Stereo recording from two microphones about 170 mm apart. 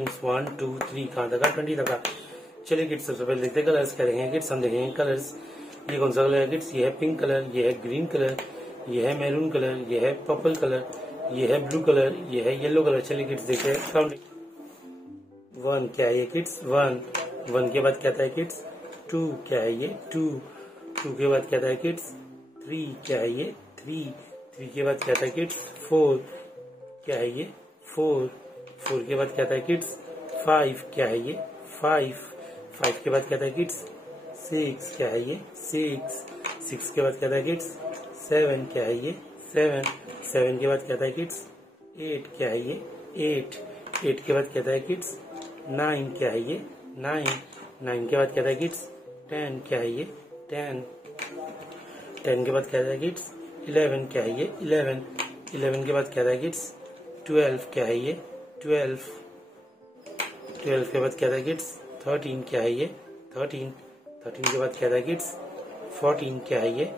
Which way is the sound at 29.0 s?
5° left (ahead or behind).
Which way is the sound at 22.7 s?
15° left (ahead or behind).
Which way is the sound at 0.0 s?
Centre (ahead or behind).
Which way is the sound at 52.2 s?
10° left (ahead or behind).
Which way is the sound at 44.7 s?
10° left (ahead or behind).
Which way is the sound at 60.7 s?
Centre (ahead or behind).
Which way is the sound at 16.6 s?
5° left (ahead or behind).